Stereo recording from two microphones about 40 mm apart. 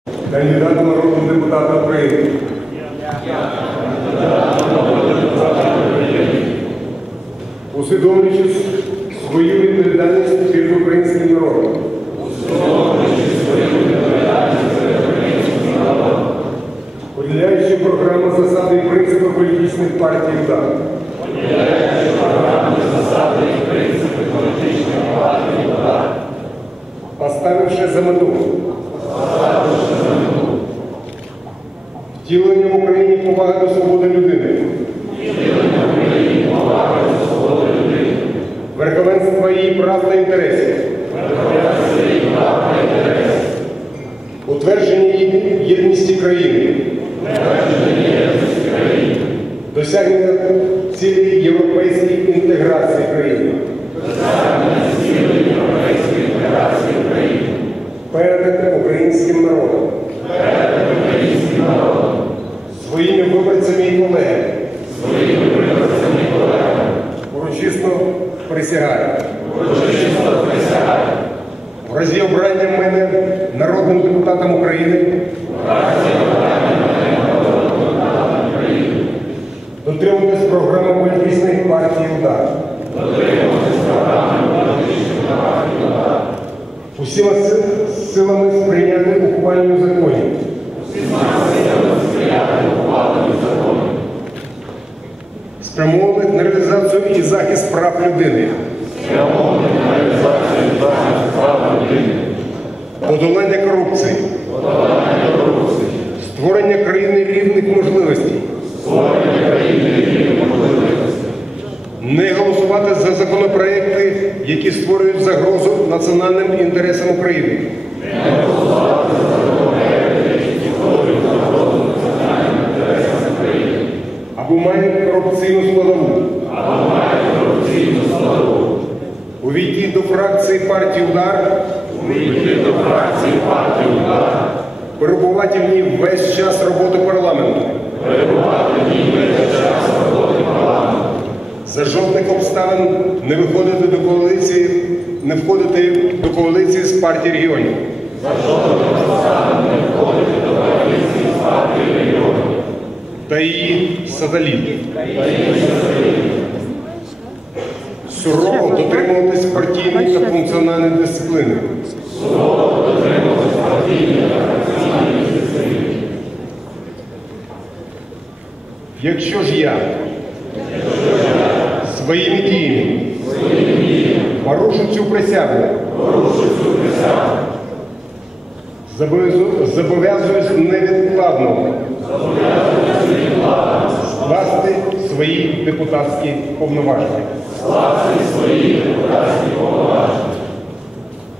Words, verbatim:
Кандидат в народного депутата України. Усвідомлюючи свою відповідальність перед українським народом. Поділяючи програму засади і принципи політичних партій УДАР. Поділяючи програму засади і принципи політичних партій УДАР. Поставивши за мету. Поставивши за мету. Втілення в Україні поваги до свободи людини. Втілення в Україні поваги до свободи людини. Верховенства її прав та інтересів. Верховенства її прав та інтересів. Утвердження єдності країни. Досягнення цілей європейської інтеграції країни. Досягнення цілей європейської інтеграції країни. Перед українським народом. Перед українським народом. Своїми виборцями і колегами. Своїми виборцями і колегами. Урочисто присягаю. Урочисто присягаю. В разі обрання мене народним депутатом України. В разі обрання мене народним депутатом України. Дотримуватись програми політичних партій УДАР. Дотримуватись програми політичних партій УДАР. Усіма силами сприяти ухваленню законів. Усіма силами сприяти ухваленню законів. Спрямованих на реалізацію і захист прав людини. Спрямованих на реалізацію і захист прав людини. Подолання корупції. Подолання корупції. Створення країни рівних можливостей. Створення країни рівних можливостей. Не голосувати за законопроекти, які створюють загрозу національним інтересам України. Не голосувати за законопроекти, які створюють загрозу національним інтересам України. Або мають корупційну складову. Або мають корупційну складову. Увійти до фракції партії УДАР. Увійти до фракції партії УДАР. Перебувати в ній весь час роботи парламенту. Перебувати в ній весь час роботи парламенту. За жодних обставин не виходити до коаліції, не входити до коаліції з партії регіонів. За жодних обставин не входити до коаліції з партії регіонів. Та її сателітів. Та її сателітів. Сурово дотримуватись партійної та функціональної дисципліни. Сурово дотримуватись партійної та функціональної дисципліни. Якщо ж я своїми діями порушу цю присягу, зобов'язуюсь невідкладно скласти свої депутатські повноваження.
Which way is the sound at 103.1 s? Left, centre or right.
Right.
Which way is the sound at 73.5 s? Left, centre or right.
Right.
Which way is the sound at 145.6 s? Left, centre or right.
Right.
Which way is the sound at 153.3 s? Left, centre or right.
Right.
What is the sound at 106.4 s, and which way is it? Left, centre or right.
A man's voice, right.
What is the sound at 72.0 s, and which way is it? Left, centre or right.
A man's voice, right.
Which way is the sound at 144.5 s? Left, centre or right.
Centre.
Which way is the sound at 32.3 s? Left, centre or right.
Centre.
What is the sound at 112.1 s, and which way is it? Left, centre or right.
A man's voice, right.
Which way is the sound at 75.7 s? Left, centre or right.
Centre.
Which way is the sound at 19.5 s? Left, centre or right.
Centre.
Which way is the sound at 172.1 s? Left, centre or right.
Right.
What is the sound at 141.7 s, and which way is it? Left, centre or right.
A man's voice, right.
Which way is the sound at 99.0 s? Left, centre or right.
Centre.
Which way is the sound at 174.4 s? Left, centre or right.
Right.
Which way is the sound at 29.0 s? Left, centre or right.
Centre.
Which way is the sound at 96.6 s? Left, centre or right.
Right.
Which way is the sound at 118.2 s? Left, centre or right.
Centre.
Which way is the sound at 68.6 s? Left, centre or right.
Right.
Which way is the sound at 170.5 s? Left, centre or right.
Centre.